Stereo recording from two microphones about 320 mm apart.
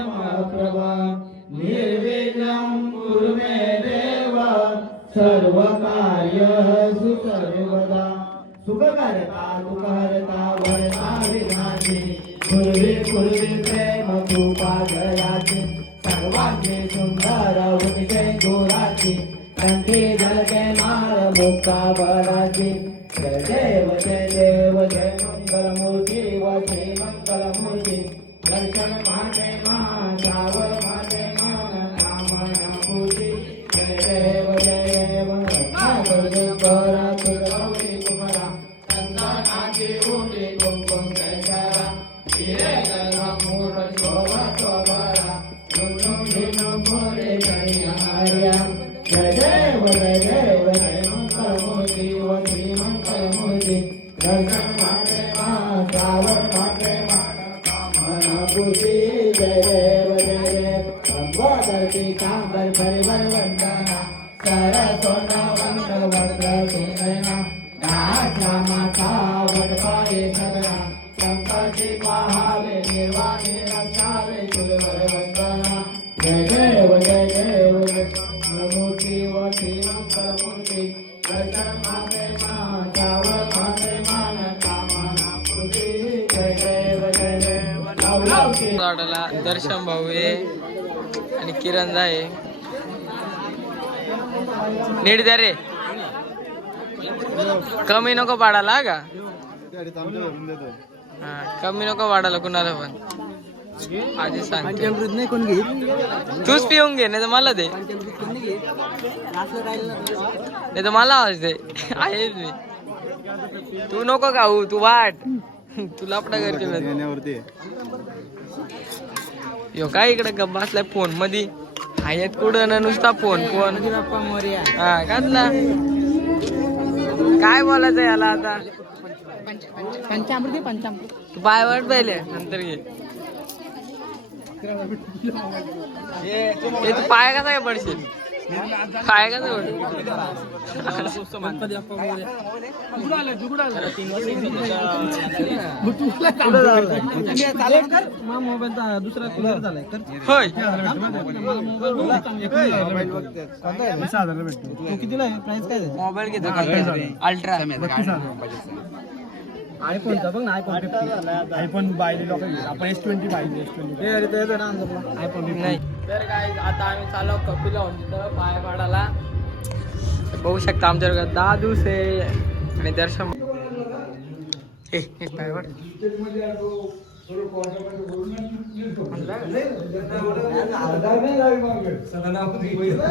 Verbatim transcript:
प्रभा निर्विघ्नं कुरु मे देव सर्वकार्येषु सर्वदा सुखकर्ता दुःखहर्ता वरदा विघ्नाची गुरुवे गुरुवे प्रेम कृपा जयाची सर्वांचे सुंदर उदिते गोराची कंठी झलके माळ मुक्ता बळाची जय देव जय देव जय मंगलमूर्ती व श्री मंगलमूर्ती दर्शन माते मा सावर माते मान कामना पूजी जय देव जय देव रत्नाकर करा तुझी कुमारा संतानाची उडी कुंकुम कैसारा हिरे गंगामूळ शोभा शोभारा झुंझुम झुंझुम मोरे कन्या जय देव जय देव जय मंगलमूर्ती व श्री मंगलमूर्ती दर्शन माते मा सावर माते पूजी जय देव जय देव संबोधरती कांबर परिवर वंदना सर सोना वंद वस्त्र सुनैना नाचा माता वटपाये सदना संकटी पाहावे निर्वाणे रक्षावे कुलवर वंदना जय देव जय देव मूर्ति व श्री मंगलमूर्ति दर्शन माते मा सावर माते मान कामना पूजी जय देव जय देव दर्शन भाऊ आहे आणि किरण आहे नीट द्या रे कमी नको पाडायला का हा कमी नको पाडायला कुणाला पण आधी सांगते तूच पिऊन घे नाही तर मला दे नाही तर मला आवाज दे आहेच मी तू नको खाऊ तू वाट तुला आपला घरचे यो काय इकडे गप्पा बसलाय फोन मध्ये हायत कुठं ना नुसता फोन फोन हा घातला काय बोलायचं याला आता पंचामृत पंचामृत तू पाय वाट पहिले नंतर घे तू पाय कसा काय पडशील काय कसा दुसरा झालाय कितीला प्राइस काय मोबाईल घेतो अल्ट्रा आयफोनचा बघ ना आयफोन फिफ्टी आयफोन बायले लोक आपण एस ट्वेंटी पाहिजे एस ट्वेंटी आयफोन नाही तर काय आता आम्ही चाललो कपिला होतो पाय पाडायला बघू शकता आमच्याकडे दहा दिवस आहे आणि दर्शन पाय पाड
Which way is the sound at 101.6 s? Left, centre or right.
Centre.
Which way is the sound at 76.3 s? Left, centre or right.
Centre.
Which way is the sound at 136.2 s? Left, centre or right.
Left.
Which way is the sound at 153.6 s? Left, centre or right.
Left.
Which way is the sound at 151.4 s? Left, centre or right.
Centre.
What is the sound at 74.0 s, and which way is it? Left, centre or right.
Speech, centre.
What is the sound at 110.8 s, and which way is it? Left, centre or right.
Speech, centre.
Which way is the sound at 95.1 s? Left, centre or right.
Centre.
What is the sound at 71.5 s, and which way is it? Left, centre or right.
Jingle bell, centre.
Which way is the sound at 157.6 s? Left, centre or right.
Left.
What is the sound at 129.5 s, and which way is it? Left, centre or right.
Speech, left.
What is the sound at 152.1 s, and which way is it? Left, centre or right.
Speech, left.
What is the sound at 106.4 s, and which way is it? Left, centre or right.
Speech, centre.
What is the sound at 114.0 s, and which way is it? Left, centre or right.
Speech, centre.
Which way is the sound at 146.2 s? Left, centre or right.
Left.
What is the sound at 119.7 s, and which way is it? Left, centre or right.
Speech, centre.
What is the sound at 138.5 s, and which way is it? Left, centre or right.
Speech, left.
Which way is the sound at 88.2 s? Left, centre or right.
Centre.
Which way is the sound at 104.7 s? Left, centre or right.
Centre.